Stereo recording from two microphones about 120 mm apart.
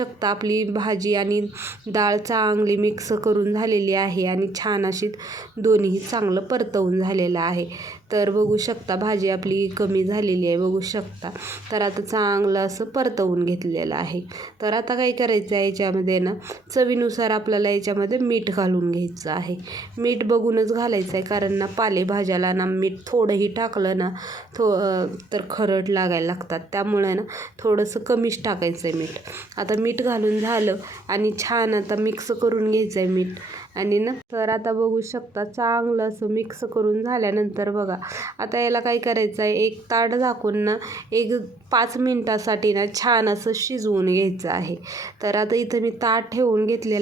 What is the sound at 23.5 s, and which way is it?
Speech, 30° right (ahead or behind).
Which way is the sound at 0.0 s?
35° right (ahead or behind).